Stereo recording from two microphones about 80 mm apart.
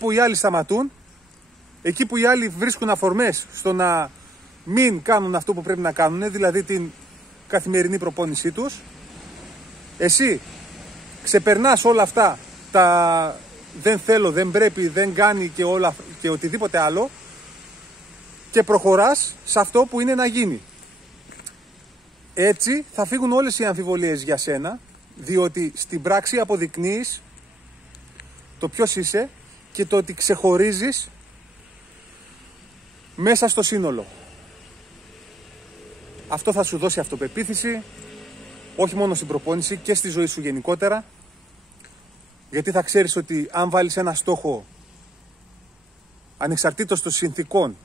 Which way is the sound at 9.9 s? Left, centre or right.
Right.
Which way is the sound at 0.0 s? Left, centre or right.
Right.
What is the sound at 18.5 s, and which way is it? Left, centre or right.
Speech, right.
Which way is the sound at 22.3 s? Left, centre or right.
Right.